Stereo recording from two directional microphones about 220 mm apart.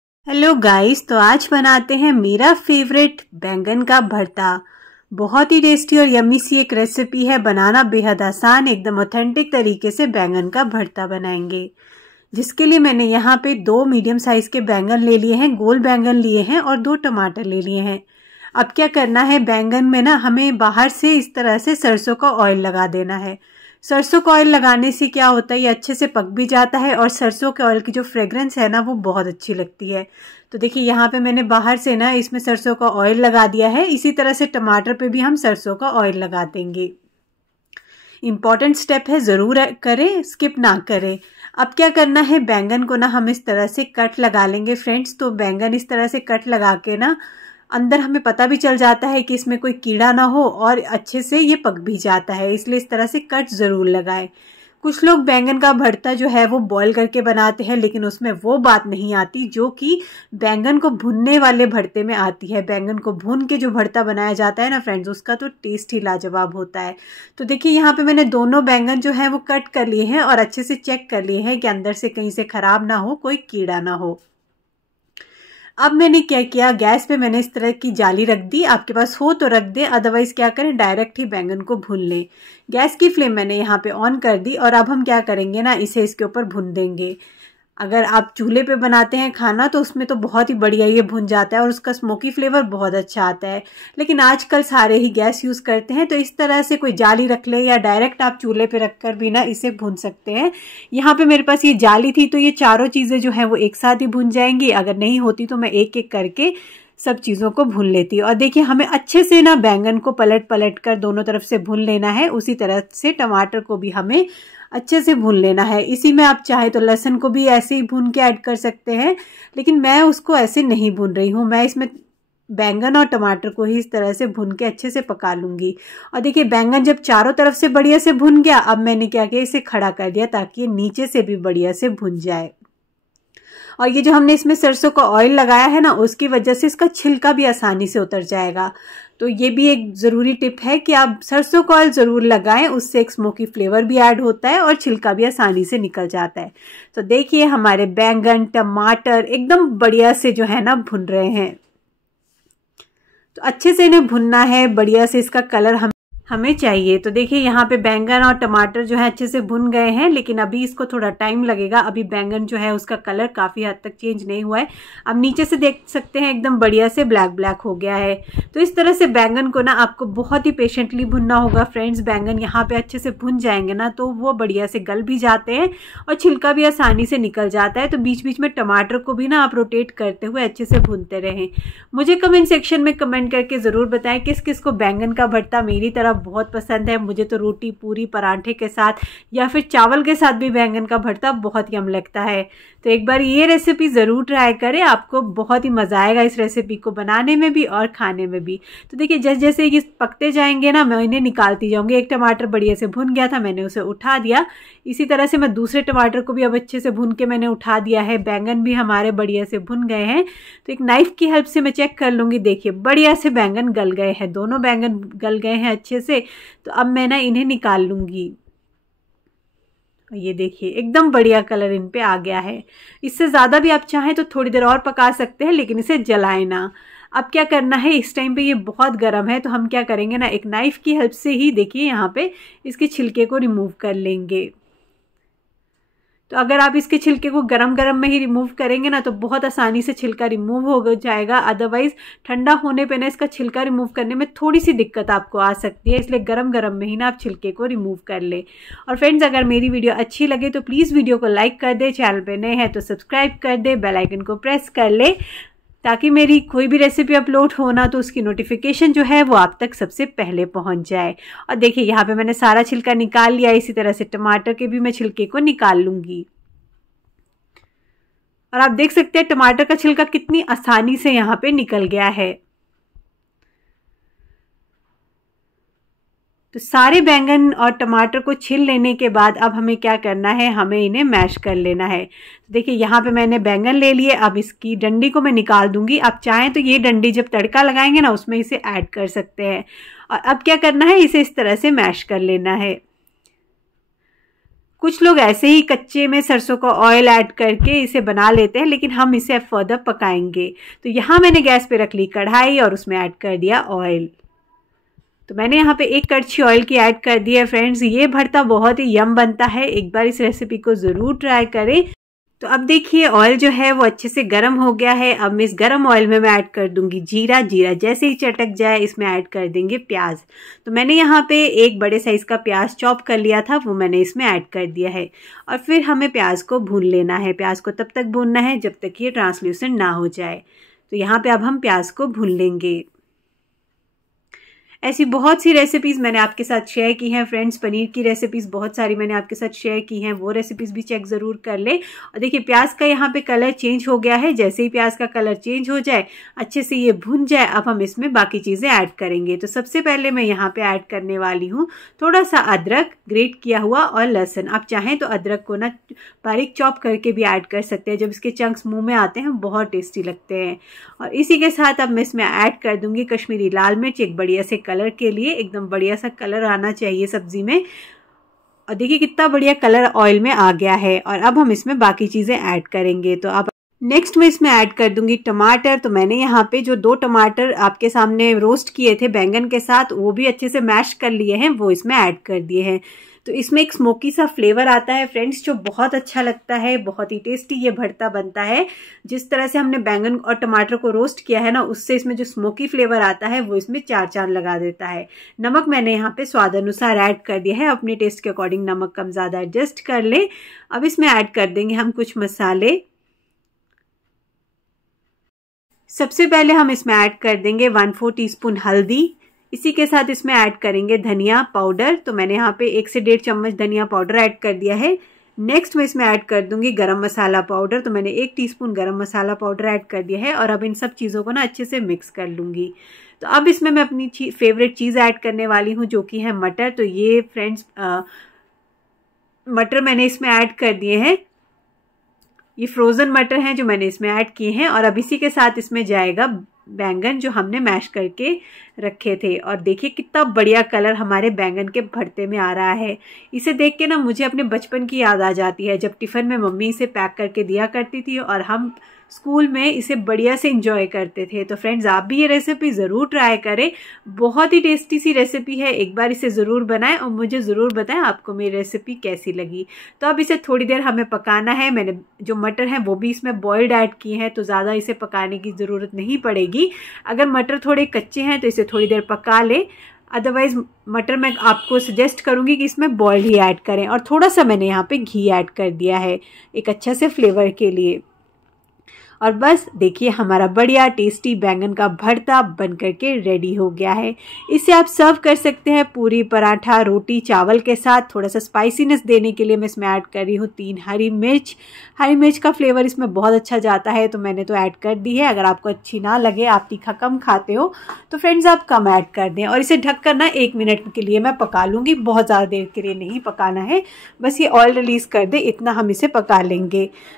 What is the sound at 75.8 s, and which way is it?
Speech, 15° left (ahead or behind).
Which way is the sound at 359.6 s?
10° right (ahead or behind).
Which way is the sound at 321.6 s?
Centre (ahead or behind).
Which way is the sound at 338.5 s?
5° left (ahead or behind).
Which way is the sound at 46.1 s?
15° left (ahead or behind).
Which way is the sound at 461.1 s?
5° left (ahead or behind).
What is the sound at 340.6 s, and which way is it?
Speech, 10° right (ahead or behind).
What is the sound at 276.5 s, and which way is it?
Speech, 5° left (ahead or behind).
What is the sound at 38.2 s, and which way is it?
Speech, 15° left (ahead or behind).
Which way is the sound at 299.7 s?
5° left (ahead or behind).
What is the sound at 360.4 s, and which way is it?
A woman's voice, centre (ahead or behind).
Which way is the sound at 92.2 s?
15° left (ahead or behind).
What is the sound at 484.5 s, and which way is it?
A woman's voice, 5° left (ahead or behind).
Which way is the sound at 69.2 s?
15° left (ahead or behind).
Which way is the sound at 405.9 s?
10° left (ahead or behind).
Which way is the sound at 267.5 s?
5° left (ahead or behind).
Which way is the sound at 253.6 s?
5° left (ahead or behind).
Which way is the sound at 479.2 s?
5° left (ahead or behind).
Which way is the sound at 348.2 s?
10° right (ahead or behind).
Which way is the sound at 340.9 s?
5° left (ahead or behind).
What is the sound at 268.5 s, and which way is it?
Speech, 5° left (ahead or behind).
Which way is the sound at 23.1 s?
15° left (ahead or behind).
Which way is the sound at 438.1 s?
5° left (ahead or behind).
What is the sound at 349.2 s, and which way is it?
A woman's voice, 5° left (ahead or behind).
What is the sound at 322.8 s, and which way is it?
A woman's voice, 5° left (ahead or behind).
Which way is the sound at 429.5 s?
10° left (ahead or behind).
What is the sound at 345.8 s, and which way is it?
A woman's voice, 5° left (ahead or behind).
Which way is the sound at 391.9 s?
Centre (ahead or behind).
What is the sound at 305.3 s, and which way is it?
Speech, 5° left (ahead or behind).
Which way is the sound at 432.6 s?
5° left (ahead or behind).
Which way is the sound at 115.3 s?
15° left (ahead or behind).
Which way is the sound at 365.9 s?
5° left (ahead or behind).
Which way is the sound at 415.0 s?
10° left (ahead or behind).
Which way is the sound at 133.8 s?
15° left (ahead or behind).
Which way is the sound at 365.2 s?
10° right (ahead or behind).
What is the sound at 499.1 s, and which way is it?
Speech, centre (ahead or behind).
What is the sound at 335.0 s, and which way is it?
A woman's voice, centre (ahead or behind).